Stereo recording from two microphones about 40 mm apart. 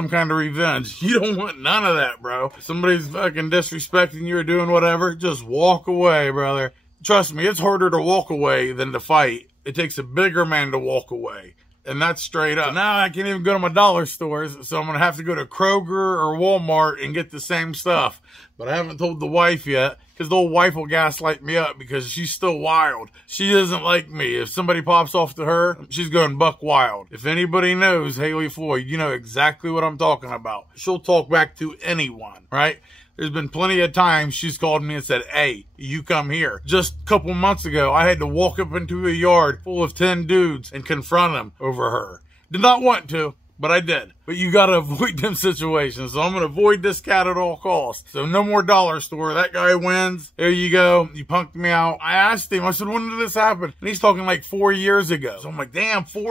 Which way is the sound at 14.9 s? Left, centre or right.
Left.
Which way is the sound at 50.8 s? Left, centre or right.
Centre.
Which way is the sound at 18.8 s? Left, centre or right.
Centre.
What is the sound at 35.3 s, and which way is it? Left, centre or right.
Speech, centre.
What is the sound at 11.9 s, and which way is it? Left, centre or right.
Speech, left.